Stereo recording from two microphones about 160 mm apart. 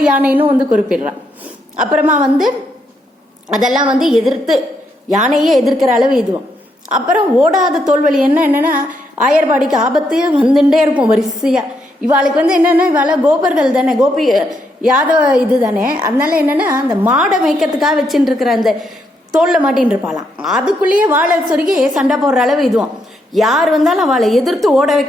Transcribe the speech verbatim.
யானைன்னு வந்து குறிப்பிடுறான். அப்புறமா வந்து அதெல்லாம் வந்து எதிர்த்து யானையே எதிர்க்கிற அளவு இதுவும். அப்புறம் ஓடாத தோல்வழி என்ன என்னன்னா ஆயர்பாடிக்கு ஆபத்து வந்துட்டே இருக்கும் வரிசையா. இவாளுக்கு வந்து என்னன்னா இவாள கோபர்கள் தானே, கோபி யாதவ இது தானே, அதனால என்னன்னா அந்த மாடை மேய்க்கிறதுக்காக வச்சுட்டு இருக்கிற அந்த தோல்ல மாட்டின்னு இருப்பாளாம். அதுக்குள்ளேயே வாழை சொருகி சண்டை போடுற அளவு இதுவும். யார் வந்தாலும் அவளை எதிர்த்து ஓட வைக்க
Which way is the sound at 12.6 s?
10° right (ahead or behind).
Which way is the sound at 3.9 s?
Centre (ahead or behind).